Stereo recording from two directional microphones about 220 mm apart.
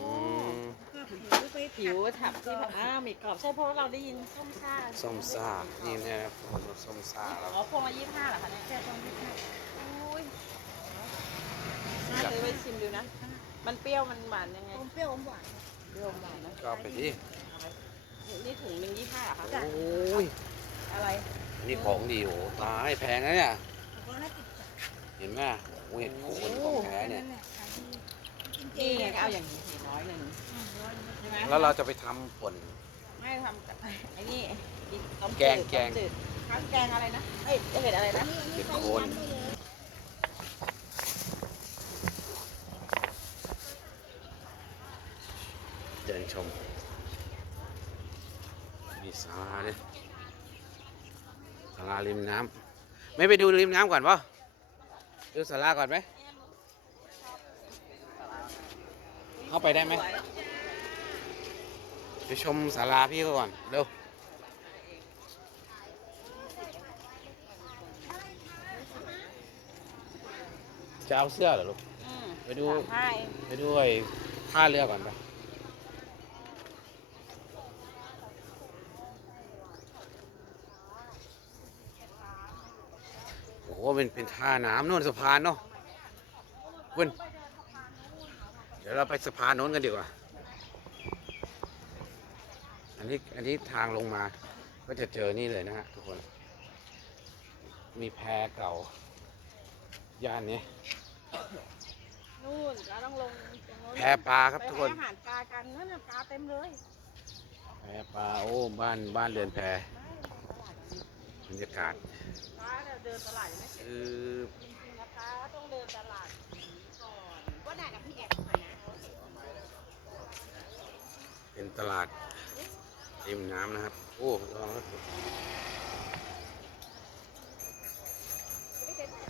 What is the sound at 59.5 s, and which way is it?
Speech, 30° right (ahead or behind).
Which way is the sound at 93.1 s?
10° right (ahead or behind).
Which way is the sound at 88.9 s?
5° right (ahead or behind).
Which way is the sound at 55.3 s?
15° right (ahead or behind).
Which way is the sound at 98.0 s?
20° right (ahead or behind).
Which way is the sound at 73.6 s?
30° right (ahead or behind).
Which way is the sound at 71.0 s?
30° right (ahead or behind).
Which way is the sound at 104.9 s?
40° left (ahead or behind).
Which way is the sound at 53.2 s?
Centre (ahead or behind).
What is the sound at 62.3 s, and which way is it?
A man's voice, 10° right (ahead or behind).